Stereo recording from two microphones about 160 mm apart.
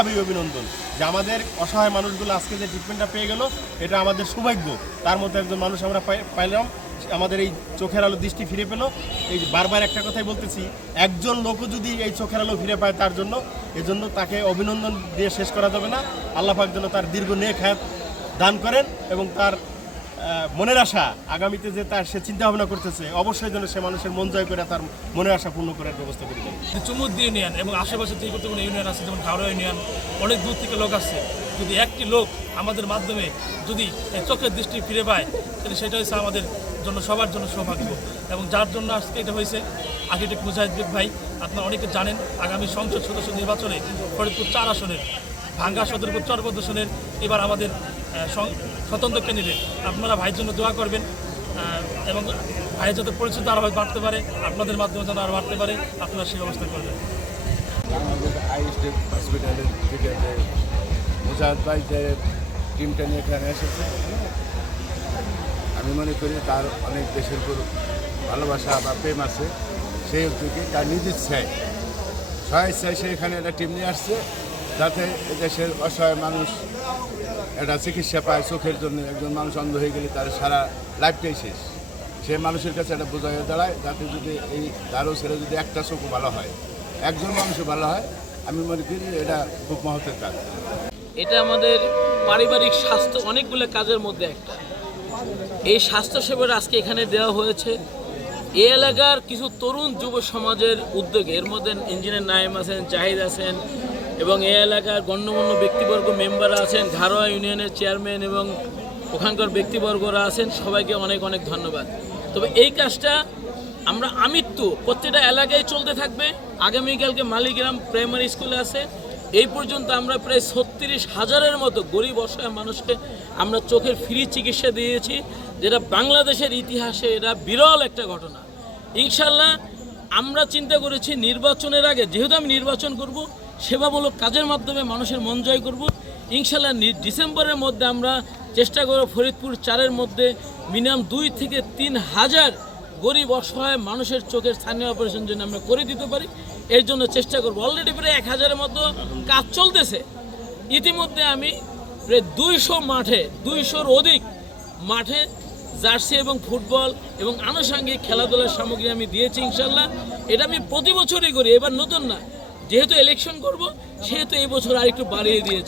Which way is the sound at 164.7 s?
Centre (ahead or behind).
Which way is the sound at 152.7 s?
Centre (ahead or behind).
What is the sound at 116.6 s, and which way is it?
A man's voice, centre (ahead or behind).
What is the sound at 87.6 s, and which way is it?
A man's voice, centre (ahead or behind).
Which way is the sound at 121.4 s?
Centre (ahead or behind).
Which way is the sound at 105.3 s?
40° right (ahead or behind).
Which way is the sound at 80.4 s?
Centre (ahead or behind).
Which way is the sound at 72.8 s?
35° right (ahead or behind).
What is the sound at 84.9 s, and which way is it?
A man's voice, centre (ahead or behind).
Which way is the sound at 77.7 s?
35° right (ahead or behind).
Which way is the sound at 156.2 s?
Centre (ahead or behind).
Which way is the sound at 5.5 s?
5° left (ahead or behind).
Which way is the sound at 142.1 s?
5° right (ahead or behind).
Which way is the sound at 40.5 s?
Centre (ahead or behind).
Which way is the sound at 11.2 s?
35° right (ahead or behind).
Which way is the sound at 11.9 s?
Centre (ahead or behind).